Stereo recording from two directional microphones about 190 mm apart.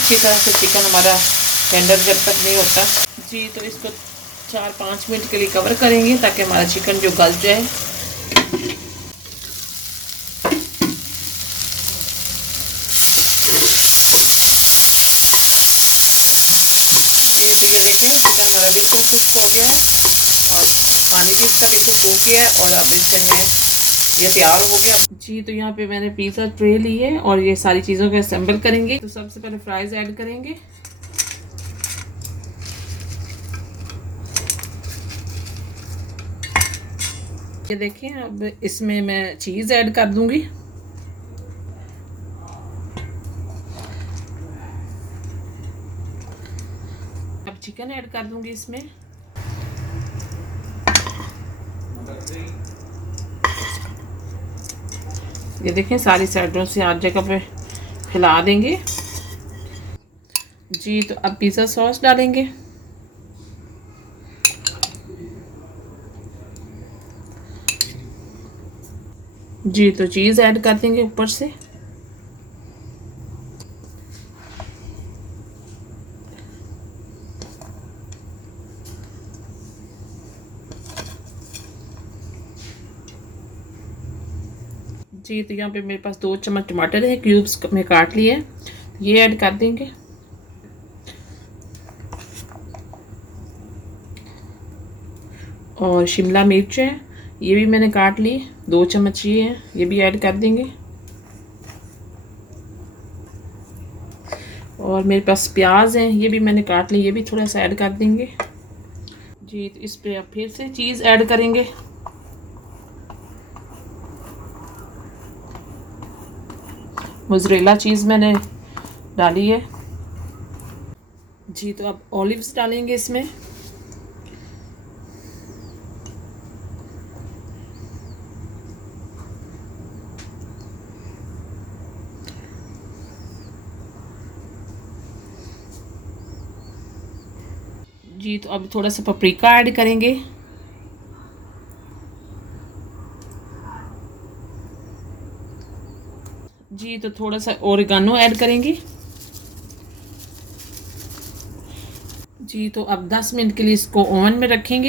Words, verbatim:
अच्छी तरह से चिकन हमारा टेंडर जब तक नहीं होता जी, तो इसको चार पाँच मिनट के लिए कवर करेंगे ताकि हमारा चिकन जो गल जाए। ये भी ये देखें चिकन हमारा बिल्कुल खुश्क हो गया है और पानी भी इसका बिल्कुल सूख गया है और अब इससे है ये तैयार हो गया जी। तो यहाँ पे मैंने पिज़्ज़ा ट्रे ली है और ये सारी चीज़ों को असेंबल करेंगे। तो सबसे पहले फ्राइज़ ऐड करेंगे, ये देखें। अब इसमें मैं चीज़ ऐड कर दूंगी, अब चिकन ऐड कर दूंगी इसमें, ये देखें सारी साइडों से हर जगह पे फैला देंगे जी। तो अब पिज़्ज़ा सॉस डालेंगे, जी। तो चीज़ ऐड कर देंगे ऊपर से, जी। तो यहाँ पे मेरे पास दो चम्मच टमाटर है, क्यूब्स में काट लिए, ये ऐड कर देंगे, और शिमला मिर्च है, ये भी मैंने काट ली, दो चम्मच ये है, ये भी ऐड कर देंगे, और मेरे पास प्याज है, ये भी मैंने काट ली, ये भी थोड़ा सा ऐड कर देंगे जी। तो इस पे अब फिर से चीज़ ऐड करेंगे, मोज़रेला चीज़ मैंने डाली है जी। तो अब ऑलिव्स डालेंगे इसमें, जी। तो अब थोड़ा सा पपरिका ऐड करेंगे, जी। तो थोड़ा सा ओरिगानो ऐड करेंगे जी। तो अब दस मिनट के लिए इसको ओवन में रखेंगे।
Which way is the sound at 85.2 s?
40° left (ahead or behind).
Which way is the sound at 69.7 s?
45° right (ahead or behind).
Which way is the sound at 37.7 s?
45° right (ahead or behind).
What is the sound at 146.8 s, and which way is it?
Speech, 40° right (ahead or behind).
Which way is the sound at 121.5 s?
45° right (ahead or behind).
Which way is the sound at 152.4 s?
45° right (ahead or behind).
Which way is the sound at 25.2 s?
45° right (ahead or behind).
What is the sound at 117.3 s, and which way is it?
A woman's voice, 30° right (ahead or behind).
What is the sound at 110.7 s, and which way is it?
A woman's voice, 30° right (ahead or behind).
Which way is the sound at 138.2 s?
35° right (ahead or behind).